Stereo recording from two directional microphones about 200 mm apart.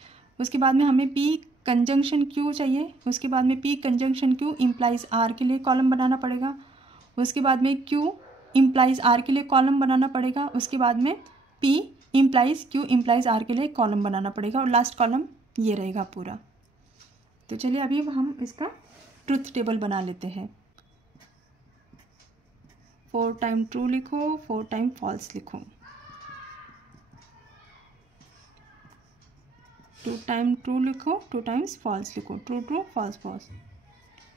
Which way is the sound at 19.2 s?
35° right (ahead or behind).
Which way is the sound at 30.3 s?
40° right (ahead or behind).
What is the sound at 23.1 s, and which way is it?
Speech, 40° right (ahead or behind).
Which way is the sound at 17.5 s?
30° right (ahead or behind).